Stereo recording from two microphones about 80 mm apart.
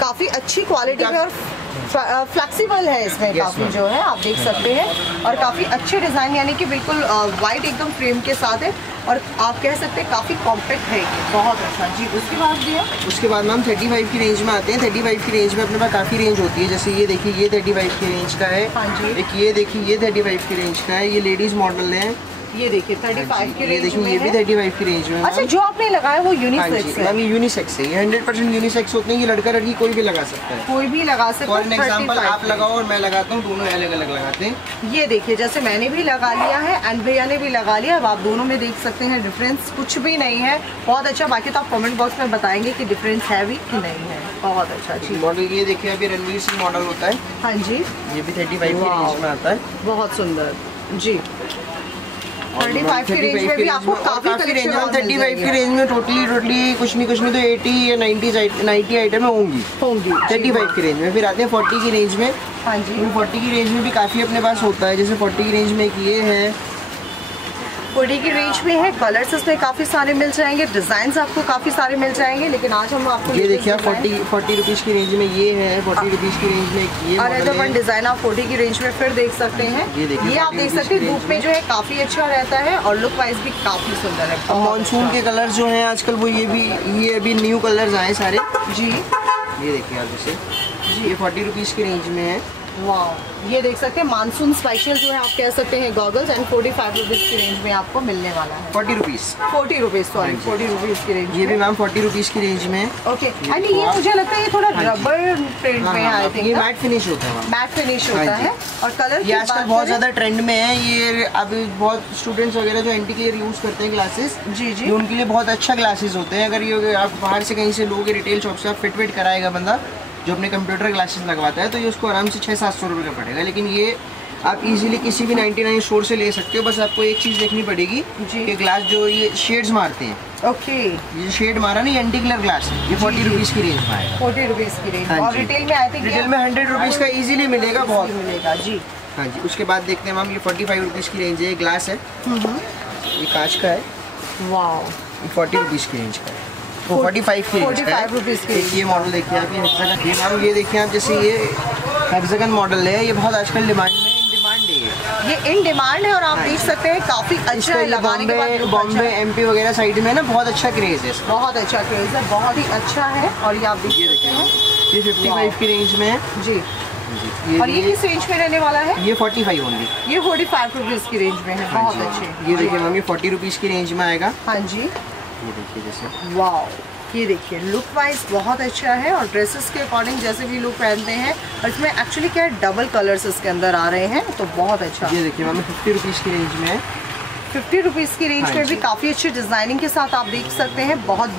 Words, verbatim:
काफी अच्छी क्वालिटी में और फ्लेक्सिबल है इसमें काफी जो है आप देख सकते हैं, और काफी अच्छे डिजाइन यानी कि बिल्कुल वाइट एकदम फ्रेम के साथ है, और आप कह सकते हैं काफी कॉम्पैक्ट है, बहुत अच्छा जी। उसके बाद दिया उसके बाद मैम थर्टी फाइव की रेंज में आते हैं। थर्टी फाइव की रेंज में अपने पास काफ़ी रेंज होती है, जैसे ये देखिए ये थर्टी फाइव की रेंज का है। हाँ जी। एक ये देखिए ये थर्टी फाइव की रेंज का है, ये लेडीज़ मॉडल है। ये देखिए थर्टी फाइव की रेंज में, ये भी थर्टी फाइव की रेंज में। अच्छा, जो आपने लगाया वो यूनिसेक्स है? मैम ये यूनिसेक्स है, ये हंड्रेड परसेंट यूनिसेक्स होते हैं, ये लड़का लड़की कोई भी लगा सकता है, कोई भी लगा सकता है। फॉर एग्जांपल आप लगाओ और मैं लगाता हूँ, दोनों अलग अलग लगाते हैं। ये देखिए जैसे मैंने भी लगा लिया है एंड भैया ने भी लगा लिया, अब आप दोनों में देख सकते हैं डिफरेंस कुछ भी नहीं है, बहुत अच्छा। बाकी तो आप कमेंट बॉक्स में बताएंगे कि डिफरेंस है भी कि नहीं है, बहुत अच्छा जी। मॉडल ये देखिए अभी रणवीर सिंह मॉडल होता है। हाँ जी, ये भी थर्टी फाइव की रेंज में आता है, बहुत सुंदर जी। थर्टी फाइव की रेंज में भी आपको काफी कलेक्शन है। थर्टी फाइव की रेंज में टोटली टोटली कुछ नहीं कुछ नहीं तो एटी या नाइंटी आइटमें होंगी होंगी थर्टी फाइव की रेंज में। फिर आते हैं फोर्टी की रेंज में। हाँ जी, फोर्टी की रेंज में भी काफ़ी अपने पास होता है, जैसे फोर्टी की रेंज में एक ये है, फोर्टी की रेंज में है, कलर्स इसमें काफ़ी सारे मिल जाएंगे, डिज़ाइंस आपको काफ़ी सारे मिल जाएंगे, लेकिन आज हम आपको ये देखिए फोर्टी फोर्टी रुपीज़ की रेंज में ये है, फोर्टी रुपीज़ की रेंज में ये और अदर वन डिज़ाइन आप फोर्टी की रेंज में फिर देख सकते हैं। ये देखिए, ये आप देख सकते हैं धूप में जो है काफ़ी अच्छा रहता है और लुक वाइज भी काफ़ी सुंदर है। मानसून के कलर जो हैं आजकल वो ये भी ये अभी न्यू कलर्स आए सारे जी। ये देखिए आप इसे जी, ये फोर्टी रुपीज़ की रेंज में है। वाह, ये देख सकते हैं मानसून स्पेशल जो है आप कह सकते हैं goggles, and forty five rupees की रेंज में आपको मिलने वाला है। Forty rupees forty rupees sorry forty rupees की रेंज। ये भी मैम फोर्टी रुपीज़ की रेंज में। ओके, एंड ये मुझे लगता है ये थोड़ा रबर प्रिंट में आई थिंक, ये मैट फिनिश होता है, मैट फिनिश होता है। और कलर ये आजकल बहुत ज़्यादा ट्रेंड में है, ये अभी बहुत स्टूडेंट्स वगैरह जो एंटी क्लियर यूज़ करते हैं ग्लासेस, जी जी, उनके लिए बहुत अच्छा ग्लासेस होते हैं। अगर ये आप बाहर से कहीं से लोगे रिटेल शॉप से, आप फिट वेट कराएगा बंदा जो अपने कंप्यूटर ग्लासेस लगवाता है, तो ये उसको आराम से छः सात सौ रुपये का पड़ेगा। लेकिन ये आप इजीली किसी भी नाइन्टी नाइन स्टोर से ले सकते हो, बस आपको एक चीज़ देखनी पड़ेगी कि ग्लास जो ये शेड्स मारते हैं, ओके, ये शेड मारा नहीं एंटी क्लियर ग्लास है, ये फोर्टी रुपीज़ की रेंज में आएगा। फोर्टी रुपीज़ की रेंज, और रिटेल में आई थिंक रिटेल में हंड्रेड रुपीज़ का ईजिली मिलेगा, बहुत मिलेगा जी। हाँ जी, उसके बाद देखते हैं मैम, ये फोर्टी फाइव रुपीज़ की रेंज है, ये ग्लास है, ये कांच का है। वाह, ये फोर्टी रुपीज़ की रेंज का है, फोर्टी फाइव की रेंज का है। ये मॉडल देखिए आप, ये हेक्सागन, ये मैम ये देखिए आप, जैसे ये हेक्सागन मॉडल है, ये बहुत आजकल डिमांड में, इन डिमांड है, ये इन डिमांड है, और आप देख सकते हैं काफ़ी अच्छा है लगाने के बाद। बॉम्बे एमपी वगैरह साइड में ना बहुत अच्छा क्रेज़ है, बहुत अच्छा क्रेज़ है, बहुत ही अच्छा है। और ये आप देख सकते हैं ये फिफ्टी फाइव की रेंज में है जी। ये और ये किस रेंज में रहने वाला है? ये फोर्टी फाइव ओनली, ये फोर्टी फाइव रुपीज़ की रेंज में है, बहुत अच्छे। ये देखिए मैम, ये फोर्टी रुपीज़ की रेंज में आएगा। हाँ जी, ये देखिए जैसे, वाओ, ये देखिए लुक वाइज बहुत अच्छा है, और ड्रेसेस के अकॉर्डिंग जैसे भी लोग पहनते हैं, और इसमें एक्चुअली क्या है डबल कलर्स इसके अंदर आ रहे हैं, तो बहुत अच्छा। ये देखिए मैम, फिफ्टी रुपीज़ की रेंज में है, फिफ्टी रुपीज़ की रेंज में भी काफ़ी अच्छी डिज़ाइनिंग के साथ आप देख सकते हैं, बहुत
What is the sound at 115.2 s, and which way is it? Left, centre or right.
Speech, centre.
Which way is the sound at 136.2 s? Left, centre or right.
Right.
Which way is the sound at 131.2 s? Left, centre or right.
Centre.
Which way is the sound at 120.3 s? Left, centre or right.
Centre.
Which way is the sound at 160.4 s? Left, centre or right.
Centre.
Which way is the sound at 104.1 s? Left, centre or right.
Left.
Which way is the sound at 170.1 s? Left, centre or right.
Left.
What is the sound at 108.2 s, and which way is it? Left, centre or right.
Speech, left.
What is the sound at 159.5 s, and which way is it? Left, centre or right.
Speech, right.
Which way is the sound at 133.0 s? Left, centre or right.
Centre.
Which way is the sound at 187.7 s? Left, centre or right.
Centre.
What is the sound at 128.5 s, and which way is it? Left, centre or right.
Speech, centre.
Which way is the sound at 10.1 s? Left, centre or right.
Centre.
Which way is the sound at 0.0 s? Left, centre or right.
Left.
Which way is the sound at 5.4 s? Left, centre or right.
Centre.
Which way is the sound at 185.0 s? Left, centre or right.
Left.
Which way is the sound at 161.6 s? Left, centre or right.
Left.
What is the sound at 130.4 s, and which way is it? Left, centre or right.
Speech, left.